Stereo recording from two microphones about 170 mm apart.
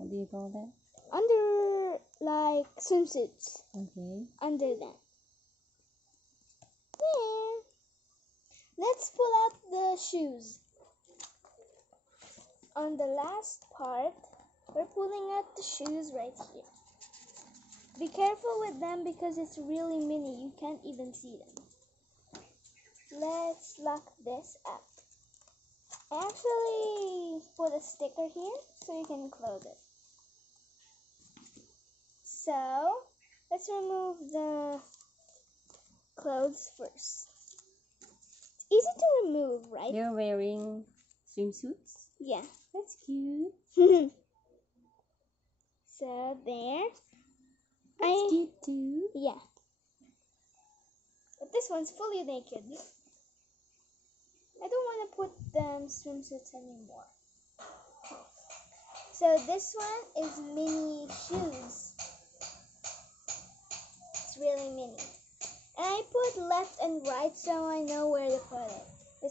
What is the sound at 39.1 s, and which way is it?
Speech, 30° left (ahead or behind).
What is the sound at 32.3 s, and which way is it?
A child's voice, 10° left (ahead or behind).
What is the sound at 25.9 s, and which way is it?
A child's voice, 15° left (ahead or behind).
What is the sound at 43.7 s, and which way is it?
Speech, 60° left (ahead or behind).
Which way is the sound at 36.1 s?
10° left (ahead or behind).